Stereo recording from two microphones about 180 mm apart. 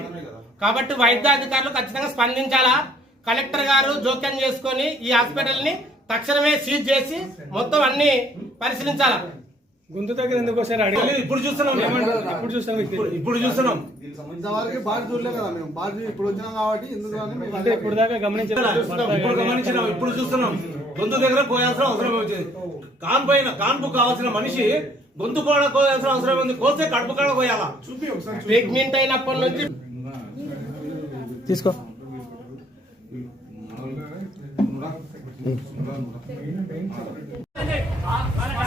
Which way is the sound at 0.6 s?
5° right (ahead or behind).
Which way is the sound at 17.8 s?
35° right (ahead or behind).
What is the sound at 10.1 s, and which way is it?
A man's voice, 35° right (ahead or behind).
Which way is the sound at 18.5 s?
10° right (ahead or behind).